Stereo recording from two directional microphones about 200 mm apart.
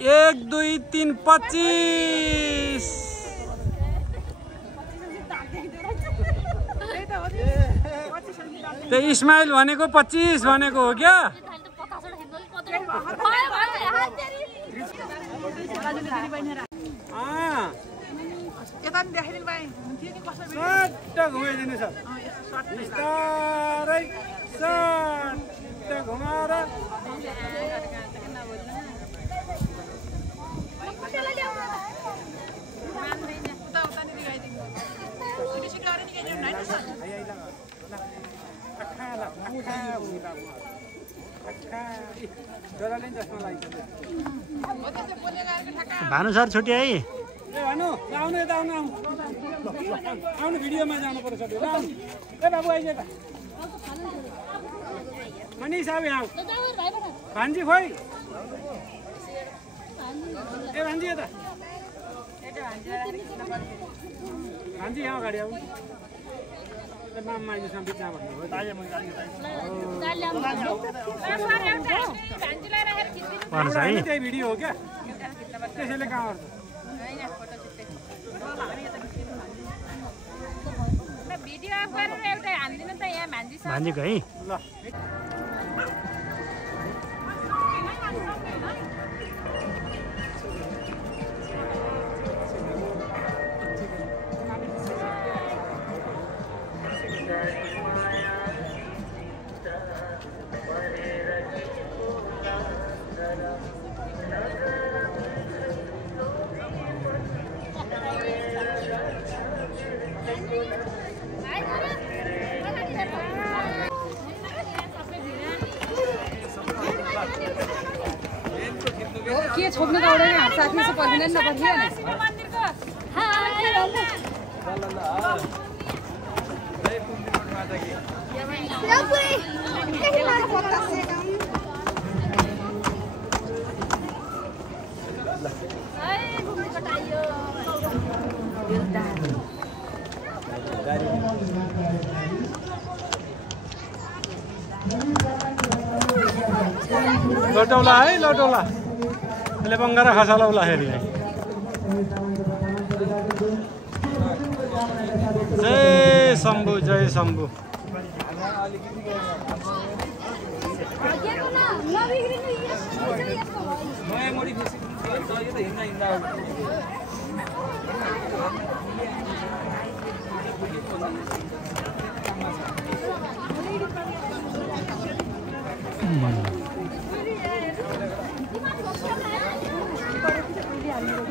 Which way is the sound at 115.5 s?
Centre (ahead or behind).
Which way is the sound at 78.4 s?
5° right (ahead or behind).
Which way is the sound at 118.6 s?
Centre (ahead or behind).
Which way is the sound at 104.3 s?
50° left (ahead or behind).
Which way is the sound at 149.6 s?
10° left (ahead or behind).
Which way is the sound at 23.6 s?
5° left (ahead or behind).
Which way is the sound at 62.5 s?
5° right (ahead or behind).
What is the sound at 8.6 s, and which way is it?
A man's voice, centre (ahead or behind).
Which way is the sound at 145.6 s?
35° left (ahead or behind).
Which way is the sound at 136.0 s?
5° right (ahead or behind).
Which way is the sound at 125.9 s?
Centre (ahead or behind).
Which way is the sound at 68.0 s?
5° right (ahead or behind).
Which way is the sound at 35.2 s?
25° right (ahead or behind).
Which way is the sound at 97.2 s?
50° left (ahead or behind).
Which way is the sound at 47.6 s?
20° right (ahead or behind).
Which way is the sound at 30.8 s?
5° right (ahead or behind).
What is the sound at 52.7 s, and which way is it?
A man's voice, 20° right (ahead or behind).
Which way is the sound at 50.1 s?
35° right (ahead or behind).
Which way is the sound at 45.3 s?
20° right (ahead or behind).